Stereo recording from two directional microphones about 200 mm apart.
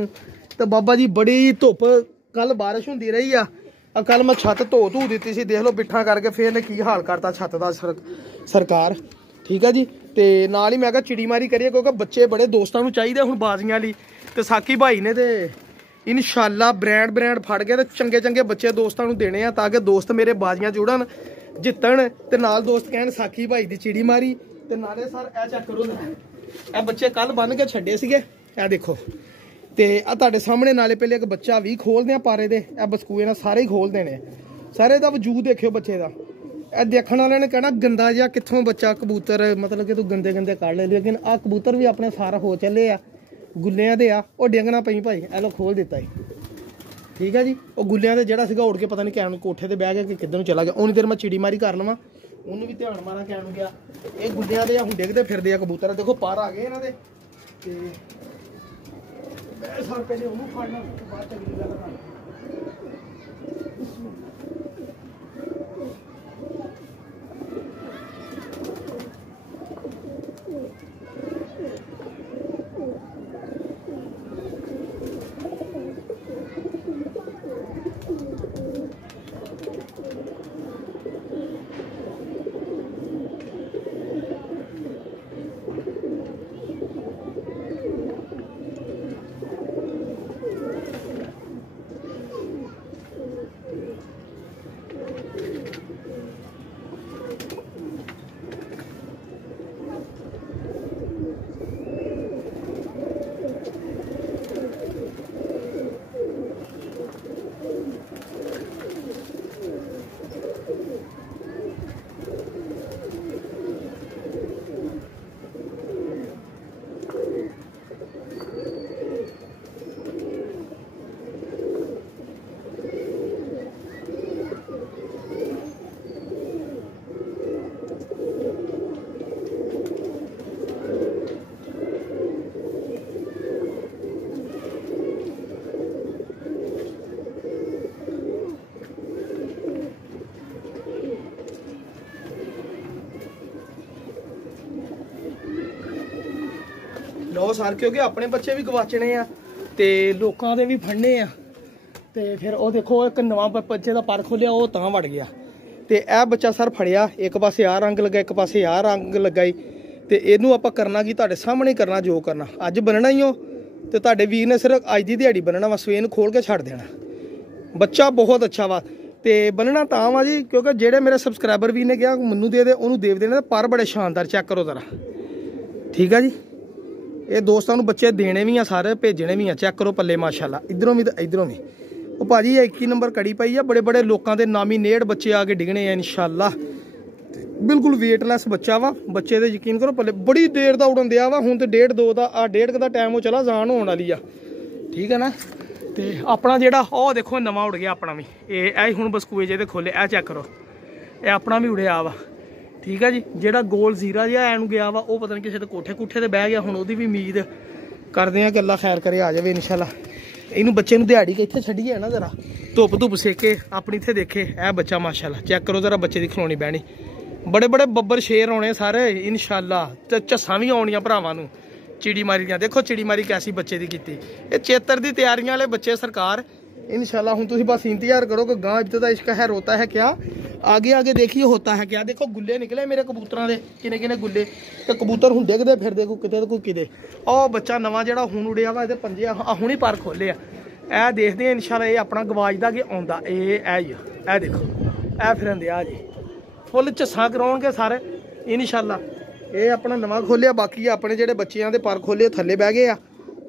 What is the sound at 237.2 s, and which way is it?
Speech, 5° right (ahead or behind).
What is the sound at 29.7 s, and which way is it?
Speech, 30° right (ahead or behind).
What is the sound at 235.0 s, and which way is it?
Speech, 30° right (ahead or behind).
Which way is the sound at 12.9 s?
Centre (ahead or behind).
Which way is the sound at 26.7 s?
Centre (ahead or behind).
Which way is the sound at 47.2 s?
60° right (ahead or behind).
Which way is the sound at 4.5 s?
10° right (ahead or behind).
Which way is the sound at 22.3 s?
15° right (ahead or behind).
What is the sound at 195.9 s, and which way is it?
Speech, 5° right (ahead or behind).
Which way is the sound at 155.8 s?
Centre (ahead or behind).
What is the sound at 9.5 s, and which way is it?
Speech, 30° right (ahead or behind).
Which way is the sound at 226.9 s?
20° right (ahead or behind).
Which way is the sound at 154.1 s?
30° right (ahead or behind).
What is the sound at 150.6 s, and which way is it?
Speech, 45° left (ahead or behind).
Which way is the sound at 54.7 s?
35° right (ahead or behind).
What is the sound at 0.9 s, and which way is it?
Speech, 35° right (ahead or behind).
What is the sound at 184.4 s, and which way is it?
Speech, centre (ahead or behind).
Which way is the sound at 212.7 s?
35° right (ahead or behind).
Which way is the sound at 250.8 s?
Centre (ahead or behind).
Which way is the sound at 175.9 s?
5° right (ahead or behind).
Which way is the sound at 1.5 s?
70° right (ahead or behind).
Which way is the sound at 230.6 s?
60° right (ahead or behind).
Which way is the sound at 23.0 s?
45° right (ahead or behind).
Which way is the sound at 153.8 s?
20° right (ahead or behind).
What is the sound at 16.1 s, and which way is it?
Speech, 5° right (ahead or behind).